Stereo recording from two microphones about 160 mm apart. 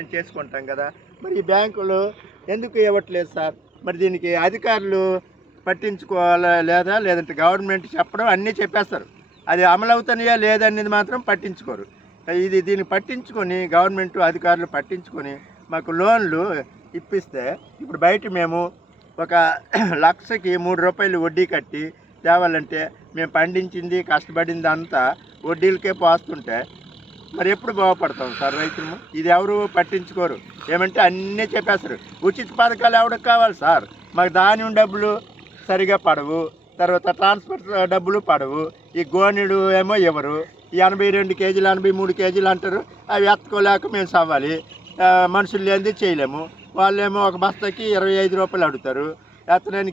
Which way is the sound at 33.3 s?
15° left (ahead or behind).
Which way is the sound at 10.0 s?
40° left (ahead or behind).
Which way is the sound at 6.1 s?
Centre (ahead or behind).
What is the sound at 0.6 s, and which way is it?
Speech, 40° right (ahead or behind).